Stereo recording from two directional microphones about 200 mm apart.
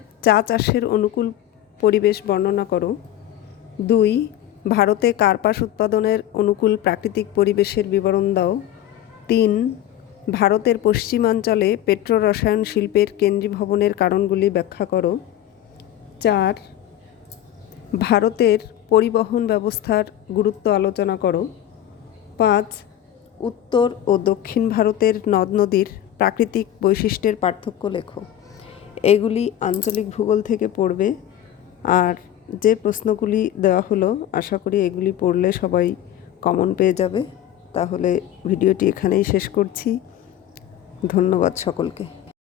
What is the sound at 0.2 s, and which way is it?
A woman's voice, 50° left (ahead or behind).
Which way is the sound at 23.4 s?
20° left (ahead or behind).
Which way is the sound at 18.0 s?
55° left (ahead or behind).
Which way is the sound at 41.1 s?
40° left (ahead or behind).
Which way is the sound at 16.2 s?
55° left (ahead or behind).